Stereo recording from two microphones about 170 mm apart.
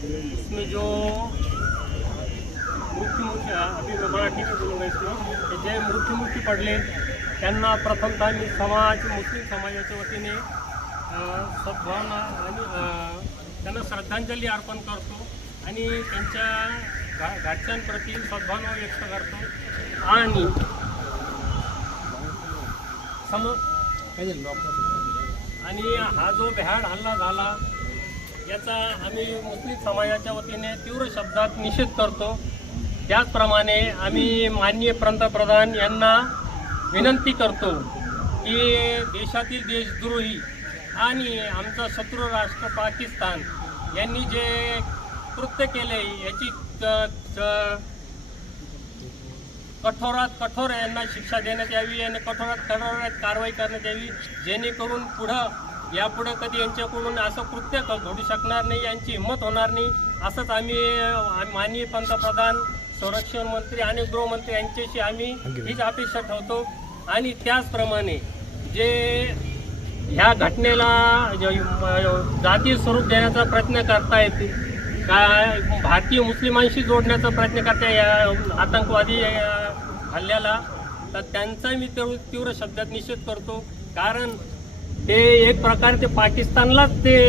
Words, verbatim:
इसमें जो मुख्य मुख्य अभी मैं मराठी में बोलूँगा इसमें जे मुख्य मुख्य पडले त्यांना प्रथमतः मी समाज मुस्लिम समाजाच्या वतीने सद्भावना आणि त्यांना श्रद्धांजली अर्पण करतो आणि त्यांच्या घा घरच्यांप्रती सद्भावना व्यक्त करतो आणि सम आणि हा जो भ्याड हल्ला झाला याचा आम्ही मुस्लिम समाजाच्या वतीने तीव्र शब्दात निषेध करतो। त्याचप्रमाणे आम्ही माननीय पंतप्रधान यांना विनंती करतो की देशातील देशद्रोही आणि आमचा शत्रू राष्ट्र पाकिस्तान यांनी जे कृत्य केले याची कठोरात कठोर यांना शिक्षा देण्यात यावी आणि कठोरात कठोरात कारवाई करण्यात यावी, जेणेकरून पुढं यापुढं कधी यांच्याकडून असं कृत्य घडू शकणार नाही, यांची हिंमत होणार नाही। असंच आम्ही माननीय पंतप्रधान, संरक्षण मंत्री आणि गृहमंत्री यांच्याशी आम्ही हीच अपेक्षा ठेवतो। आणि त्याचप्रमाणे जे ह्या घटनेला जातीय स्वरूप देण्याचा प्रयत्न करतायत, काय भारतीय मुस्लिमांशी जोडण्याचा प्रयत्न करताय या आतंकवादी हल्ल्याला, तर त्यांचा मी तीव्र शब्दात निषेध करतो। कारण ते एक प्रकारे ते पाकिस्तानलाच ते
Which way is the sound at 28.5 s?
50° left (ahead or behind).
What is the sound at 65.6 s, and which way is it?
Speech, 5° left (ahead or behind).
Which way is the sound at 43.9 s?
5° left (ahead or behind).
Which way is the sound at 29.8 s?
10° left (ahead or behind).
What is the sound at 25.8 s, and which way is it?
Speech, 10° left (ahead or behind).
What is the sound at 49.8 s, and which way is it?
A man's voice, 5° left (ahead or behind).